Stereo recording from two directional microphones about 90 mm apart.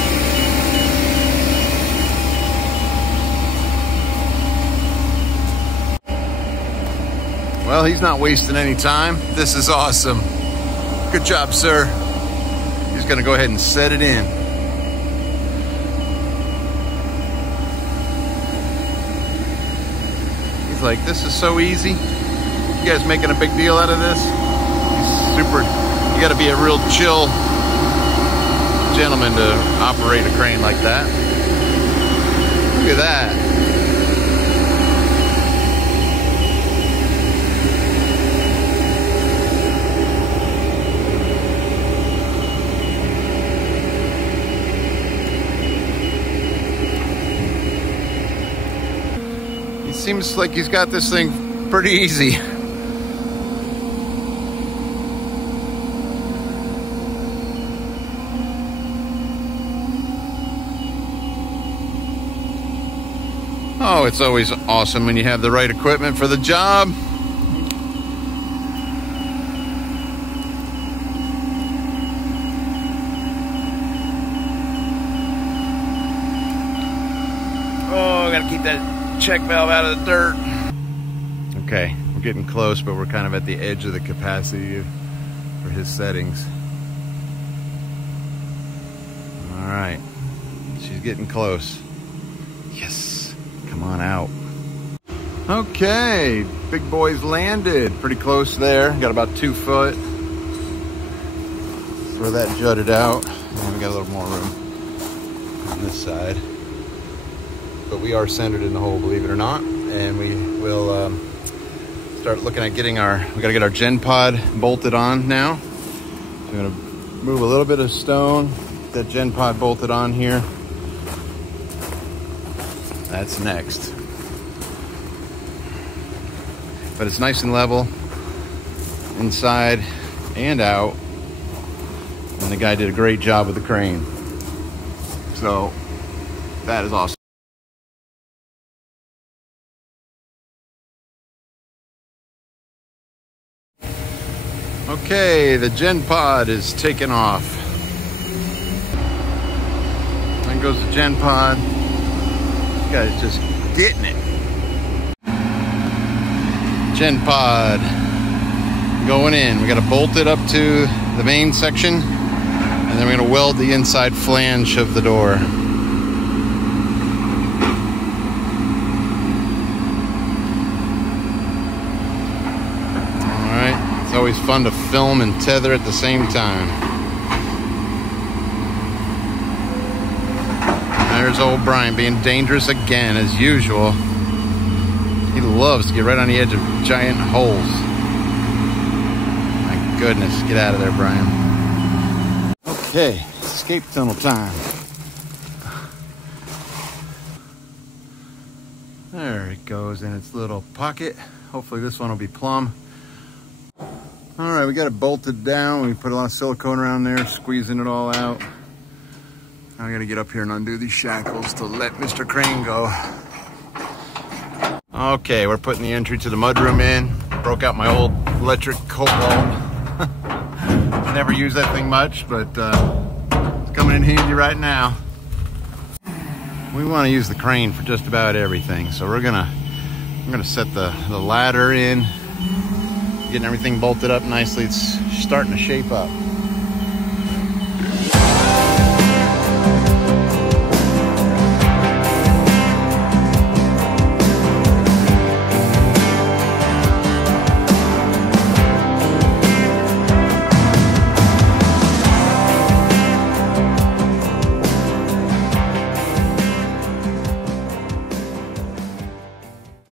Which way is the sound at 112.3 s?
15° right (ahead or behind).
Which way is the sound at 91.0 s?
5° left (ahead or behind).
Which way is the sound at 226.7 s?
5° right (ahead or behind).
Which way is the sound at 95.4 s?
15° left (ahead or behind).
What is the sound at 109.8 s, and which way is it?
Speech, 30° right (ahead or behind).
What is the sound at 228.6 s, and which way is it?
Speech, centre (ahead or behind).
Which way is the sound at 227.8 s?
20° left (ahead or behind).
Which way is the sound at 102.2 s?
Centre (ahead or behind).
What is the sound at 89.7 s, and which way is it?
Vehicle, 15° left (ahead or behind).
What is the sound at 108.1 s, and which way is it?
Speech, 10° right (ahead or behind).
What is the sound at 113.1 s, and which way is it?
Speech, 5° left (ahead or behind).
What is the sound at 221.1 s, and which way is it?
Speech, 15° right (ahead or behind).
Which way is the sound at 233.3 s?
10° right (ahead or behind).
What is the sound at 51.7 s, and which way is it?
Speech, 5° right (ahead or behind).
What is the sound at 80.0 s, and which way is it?
Speech, centre (ahead or behind).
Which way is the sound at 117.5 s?
40° left (ahead or behind).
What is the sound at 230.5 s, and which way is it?
Speech, 5° right (ahead or behind).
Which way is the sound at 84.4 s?
15° left (ahead or behind).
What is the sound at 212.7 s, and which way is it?
Speech, 30° left (ahead or behind).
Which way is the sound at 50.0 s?
5° left (ahead or behind).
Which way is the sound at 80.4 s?
10° left (ahead or behind).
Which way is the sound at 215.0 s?
5° right (ahead or behind).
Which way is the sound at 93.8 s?
10° left (ahead or behind).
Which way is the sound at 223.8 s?
20° right (ahead or behind).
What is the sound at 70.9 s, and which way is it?
Vehicle, 25° right (ahead or behind).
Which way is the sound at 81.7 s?
10° left (ahead or behind).